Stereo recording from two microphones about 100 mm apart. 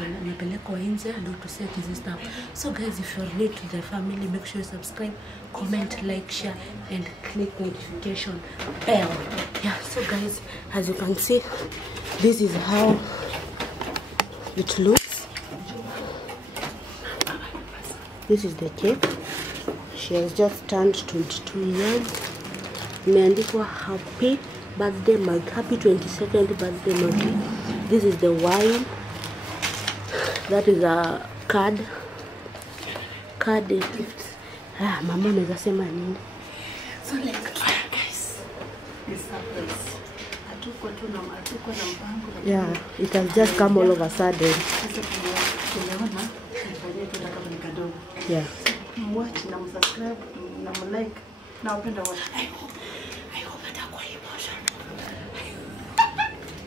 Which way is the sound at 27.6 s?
Centre (ahead or behind).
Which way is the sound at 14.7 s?
50° left (ahead or behind).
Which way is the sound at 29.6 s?
5° left (ahead or behind).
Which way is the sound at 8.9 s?
5° left (ahead or behind).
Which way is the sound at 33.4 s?
Centre (ahead or behind).